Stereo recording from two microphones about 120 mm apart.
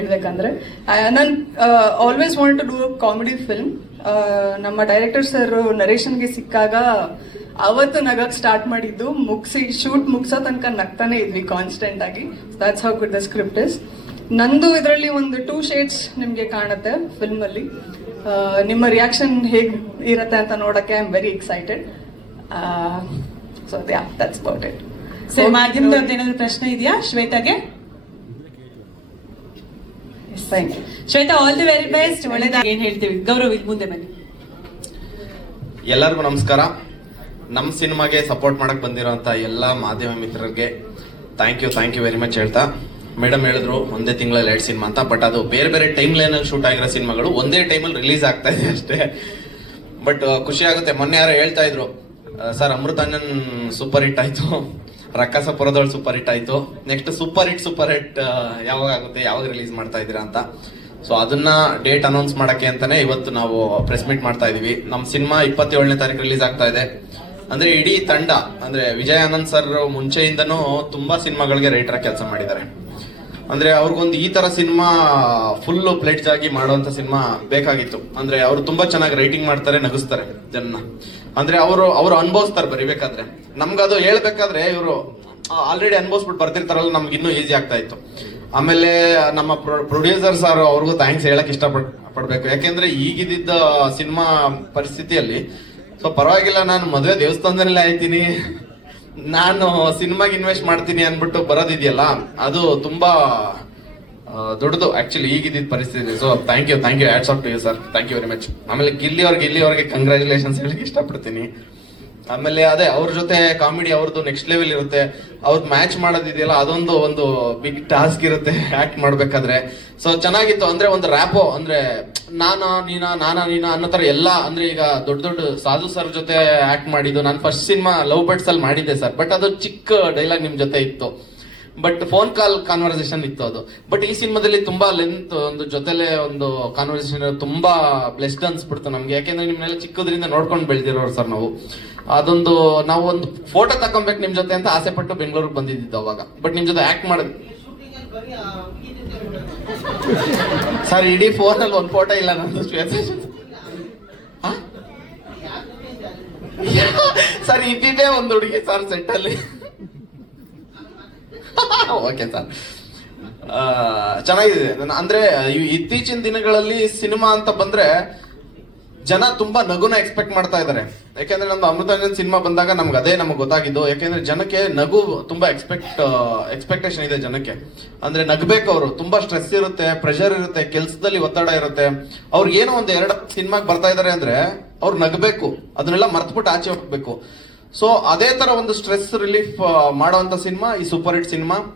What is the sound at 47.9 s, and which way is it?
A man's voice, 45° left (ahead or behind).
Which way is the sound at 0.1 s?
40° left (ahead or behind).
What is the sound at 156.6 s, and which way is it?
Speech, 40° left (ahead or behind).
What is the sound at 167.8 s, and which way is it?
Throat clearing, 40° left (ahead or behind).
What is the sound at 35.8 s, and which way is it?
A man's voice, 40° left (ahead or behind).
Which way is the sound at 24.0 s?
40° left (ahead or behind).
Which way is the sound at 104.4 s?
45° left (ahead or behind).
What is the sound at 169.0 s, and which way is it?
A man's voice, 40° left (ahead or behind).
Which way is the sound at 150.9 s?
40° left (ahead or behind).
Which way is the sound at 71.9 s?
40° left (ahead or behind).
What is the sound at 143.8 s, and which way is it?
A man's voice, 40° left (ahead or behind).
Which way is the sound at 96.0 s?
45° left (ahead or behind).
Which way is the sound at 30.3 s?
40° left (ahead or behind).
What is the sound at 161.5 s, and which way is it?
A man's voice, 40° left (ahead or behind).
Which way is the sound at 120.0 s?
45° left (ahead or behind).